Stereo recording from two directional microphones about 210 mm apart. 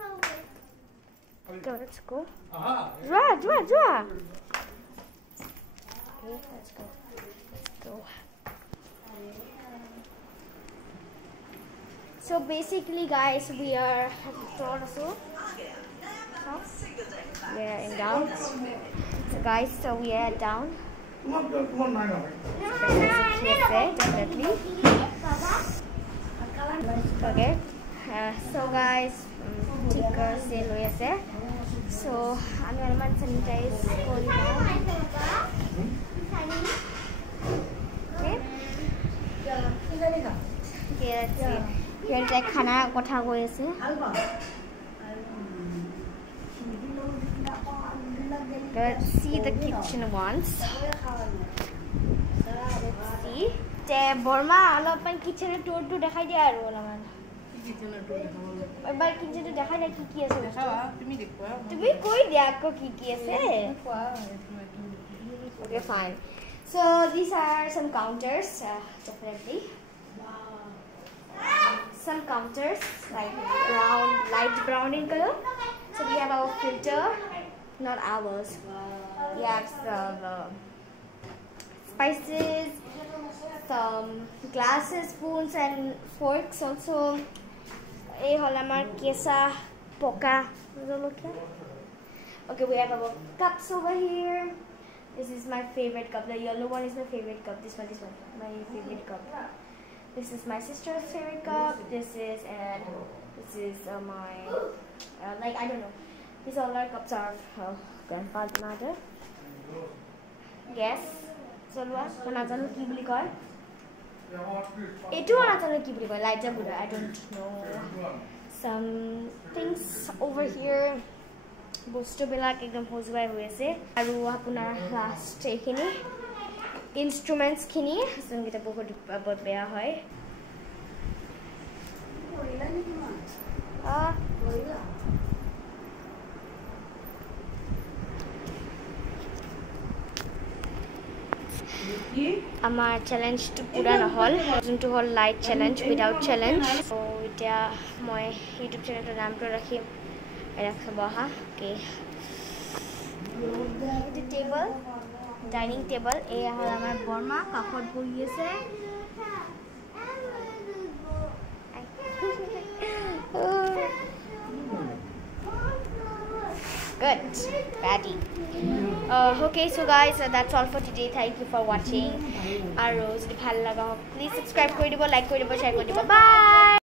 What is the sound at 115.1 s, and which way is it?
A woman's voice, 15° left (ahead or behind).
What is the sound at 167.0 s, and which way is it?
A woman's voice, 15° left (ahead or behind).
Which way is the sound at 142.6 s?
15° left (ahead or behind).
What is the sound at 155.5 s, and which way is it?
A woman's voice, 5° left (ahead or behind).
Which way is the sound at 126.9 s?
10° left (ahead or behind).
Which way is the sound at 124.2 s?
15° left (ahead or behind).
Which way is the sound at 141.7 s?
15° left (ahead or behind).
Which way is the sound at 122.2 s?
15° left (ahead or behind).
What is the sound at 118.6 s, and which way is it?
Speech, 30° left (ahead or behind).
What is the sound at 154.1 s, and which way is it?
A woman's voice, 15° left (ahead or behind).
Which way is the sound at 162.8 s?
10° left (ahead or behind).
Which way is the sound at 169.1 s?
15° left (ahead or behind).